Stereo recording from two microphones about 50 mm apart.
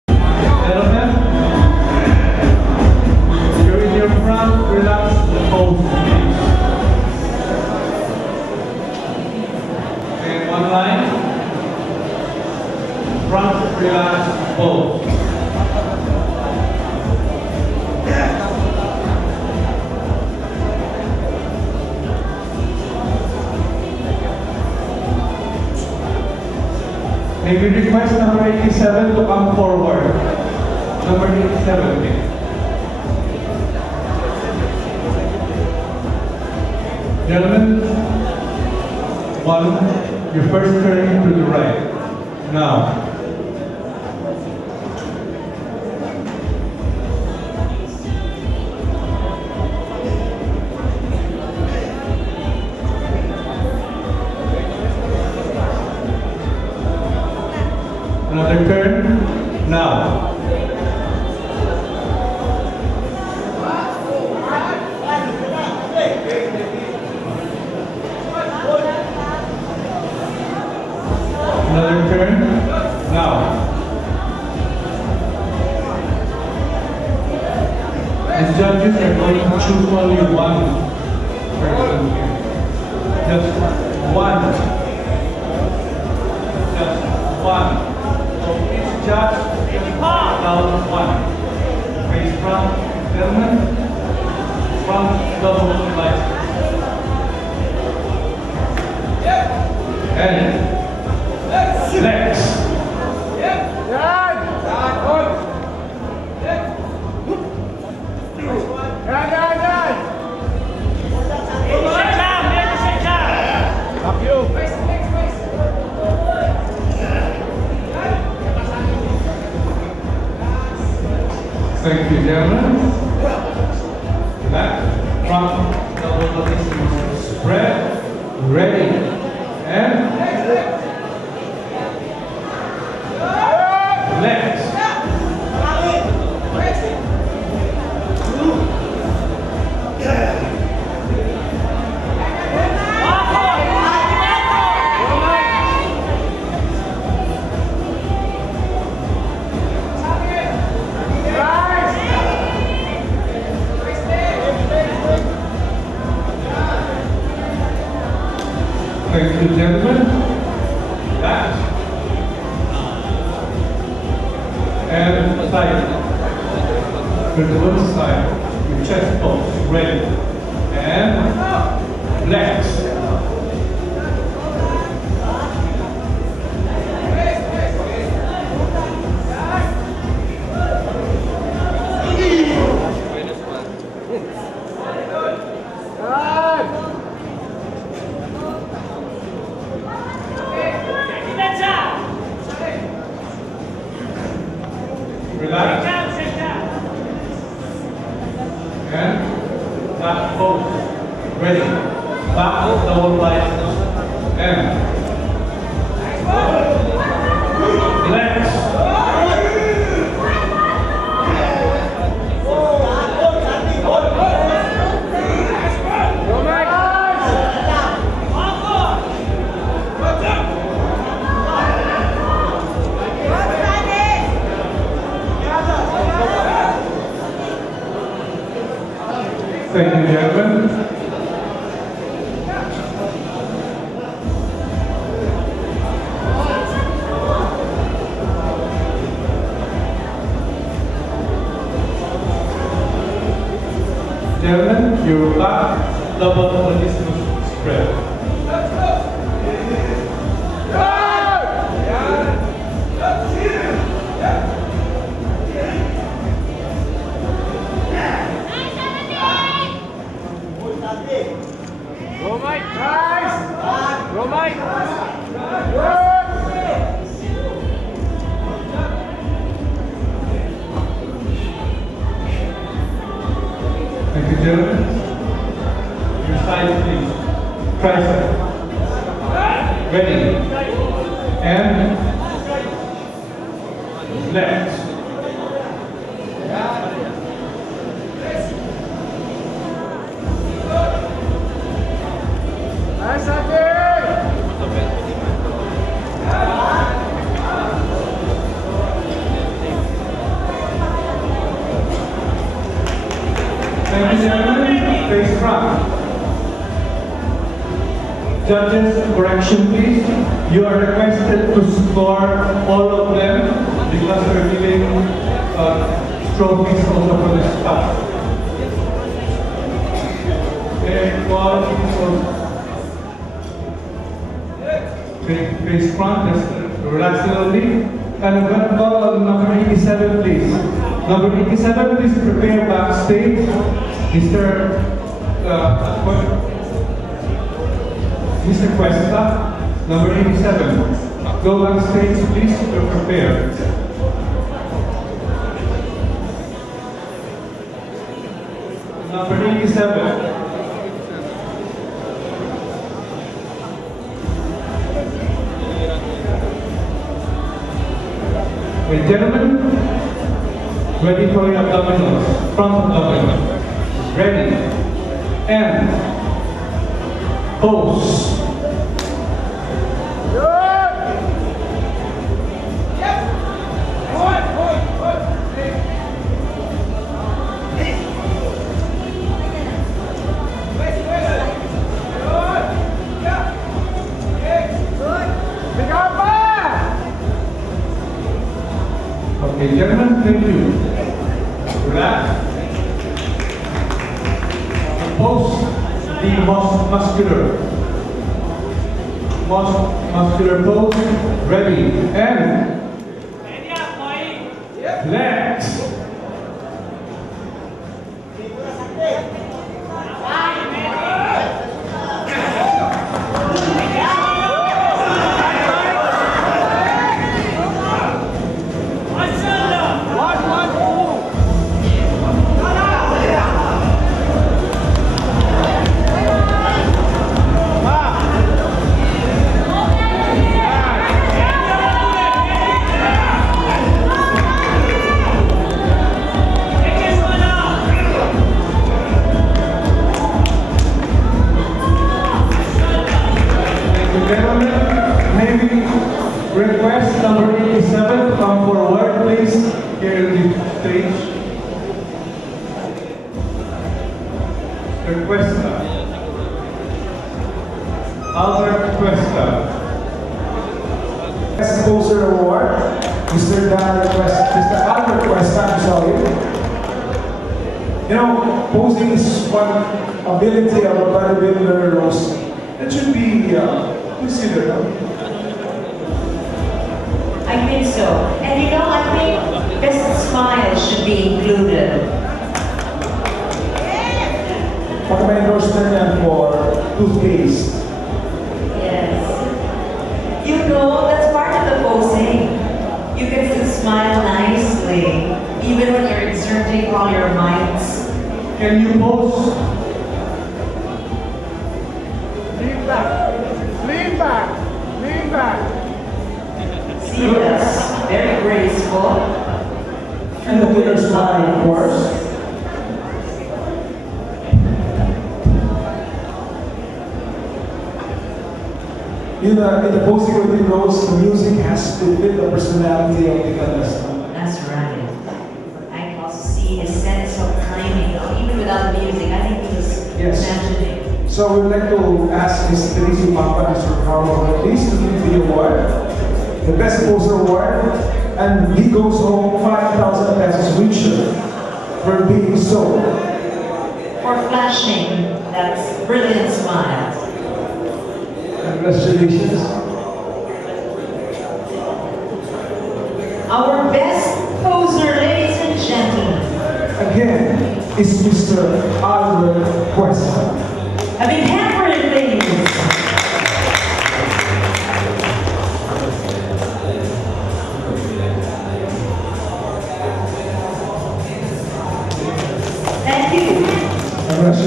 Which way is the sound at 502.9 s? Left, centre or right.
Centre.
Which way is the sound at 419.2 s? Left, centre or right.
Centre.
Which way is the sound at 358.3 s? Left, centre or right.
Centre.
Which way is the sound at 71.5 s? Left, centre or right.
Centre.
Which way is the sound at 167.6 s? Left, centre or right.
Centre.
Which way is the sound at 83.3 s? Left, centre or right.
Right.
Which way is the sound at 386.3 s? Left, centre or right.
Centre.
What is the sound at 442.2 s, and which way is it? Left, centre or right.
Music, right.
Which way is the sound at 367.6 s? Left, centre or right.
Centre.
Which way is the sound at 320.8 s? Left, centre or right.
Centre.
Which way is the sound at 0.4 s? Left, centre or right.
Centre.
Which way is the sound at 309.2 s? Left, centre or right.
Right.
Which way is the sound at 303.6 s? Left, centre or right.
Centre.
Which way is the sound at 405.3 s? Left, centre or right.
Centre.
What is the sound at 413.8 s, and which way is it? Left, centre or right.
Crowd, centre.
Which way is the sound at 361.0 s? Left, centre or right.
Centre.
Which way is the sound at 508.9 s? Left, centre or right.
Centre.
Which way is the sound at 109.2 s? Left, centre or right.
Centre.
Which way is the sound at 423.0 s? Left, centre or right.
Centre.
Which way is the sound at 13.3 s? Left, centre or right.
Centre.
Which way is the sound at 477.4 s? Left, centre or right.
Centre.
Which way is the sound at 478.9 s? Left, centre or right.
Centre.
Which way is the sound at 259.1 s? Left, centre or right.
Right.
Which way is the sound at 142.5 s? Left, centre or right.
Centre.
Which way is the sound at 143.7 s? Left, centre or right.
Centre.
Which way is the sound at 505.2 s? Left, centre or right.
Centre.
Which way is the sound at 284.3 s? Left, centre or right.
Centre.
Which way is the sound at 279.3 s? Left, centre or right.
Centre.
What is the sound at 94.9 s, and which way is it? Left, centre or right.
Speech, centre.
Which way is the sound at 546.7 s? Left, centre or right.
Centre.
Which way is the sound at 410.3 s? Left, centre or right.
Right.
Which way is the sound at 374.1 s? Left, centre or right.
Centre.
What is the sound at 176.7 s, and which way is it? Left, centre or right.
Music, centre.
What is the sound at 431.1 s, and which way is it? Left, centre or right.
Music, centre.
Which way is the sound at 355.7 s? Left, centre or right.
Centre.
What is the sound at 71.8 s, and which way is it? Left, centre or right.
A man's voice, centre.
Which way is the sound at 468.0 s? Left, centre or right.
Centre.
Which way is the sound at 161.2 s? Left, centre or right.
Centre.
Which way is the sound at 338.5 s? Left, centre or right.
Centre.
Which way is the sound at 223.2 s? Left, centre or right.
Centre.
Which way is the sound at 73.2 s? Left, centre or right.
Centre.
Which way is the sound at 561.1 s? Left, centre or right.
Centre.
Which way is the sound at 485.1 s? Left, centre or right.
Centre.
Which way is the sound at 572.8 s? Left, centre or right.
Centre.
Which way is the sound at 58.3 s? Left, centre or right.
Centre.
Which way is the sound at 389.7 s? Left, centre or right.
Centre.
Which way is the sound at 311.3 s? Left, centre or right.
Centre.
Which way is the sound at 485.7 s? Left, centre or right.
Centre.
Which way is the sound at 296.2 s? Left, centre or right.
Centre.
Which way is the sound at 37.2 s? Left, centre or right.
Centre.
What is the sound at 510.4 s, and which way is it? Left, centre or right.
A man's voice, centre.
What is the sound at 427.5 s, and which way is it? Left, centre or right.
Music, centre.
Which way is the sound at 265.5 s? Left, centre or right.
Centre.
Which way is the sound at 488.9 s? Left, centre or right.
Centre.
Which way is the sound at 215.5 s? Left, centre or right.
Centre.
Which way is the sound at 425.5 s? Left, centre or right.
Centre.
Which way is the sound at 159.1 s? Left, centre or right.
Centre.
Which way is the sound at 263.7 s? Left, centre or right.
Centre.